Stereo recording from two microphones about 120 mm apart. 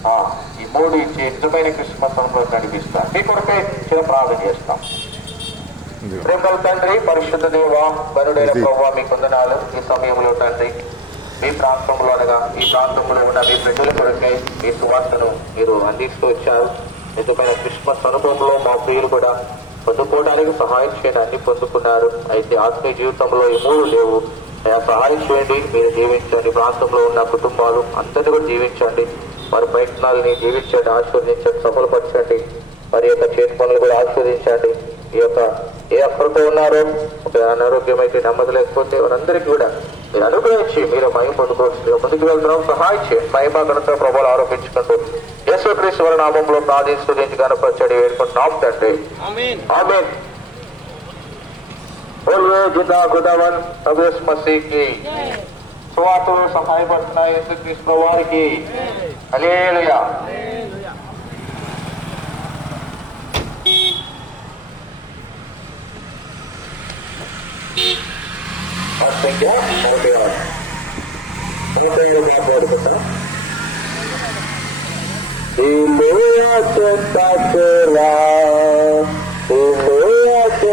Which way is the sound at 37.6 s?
20° left (ahead or behind).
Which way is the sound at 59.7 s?
Centre (ahead or behind).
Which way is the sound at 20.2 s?
55° left (ahead or behind).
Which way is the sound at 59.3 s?
15° left (ahead or behind).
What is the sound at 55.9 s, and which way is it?
A man's voice, 45° left (ahead or behind).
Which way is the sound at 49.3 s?
15° right (ahead or behind).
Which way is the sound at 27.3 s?
45° left (ahead or behind).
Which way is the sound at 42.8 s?
35° left (ahead or behind).